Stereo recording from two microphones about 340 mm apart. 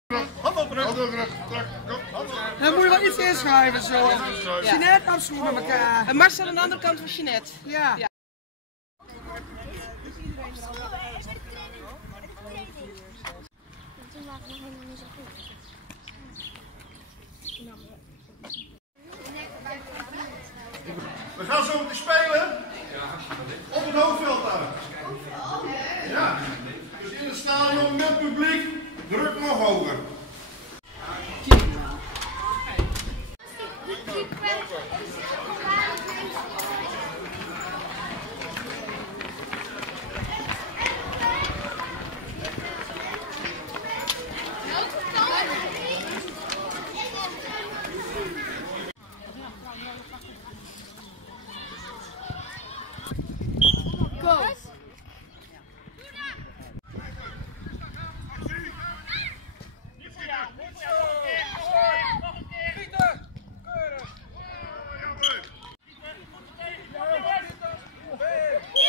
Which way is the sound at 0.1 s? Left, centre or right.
Centre.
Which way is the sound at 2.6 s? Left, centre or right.
Left.